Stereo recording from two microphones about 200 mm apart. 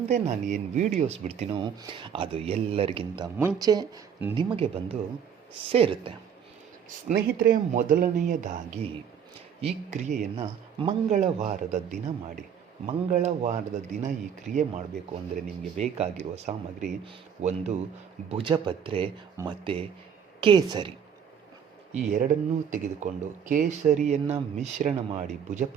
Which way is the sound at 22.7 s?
40° right (ahead or behind).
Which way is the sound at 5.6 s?
30° right (ahead or behind).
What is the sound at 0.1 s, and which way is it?
Speech, 40° right (ahead or behind).